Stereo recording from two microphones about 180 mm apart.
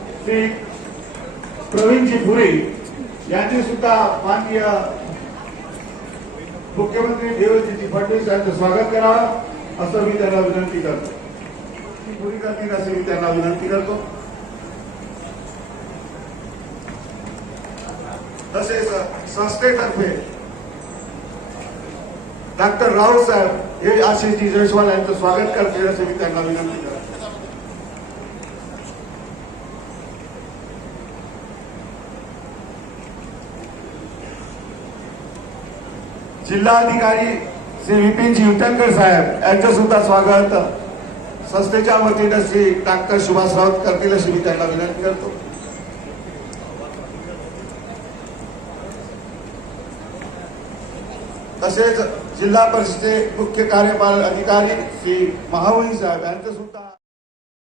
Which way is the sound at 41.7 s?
20° right (ahead or behind).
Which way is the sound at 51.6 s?
20° right (ahead or behind).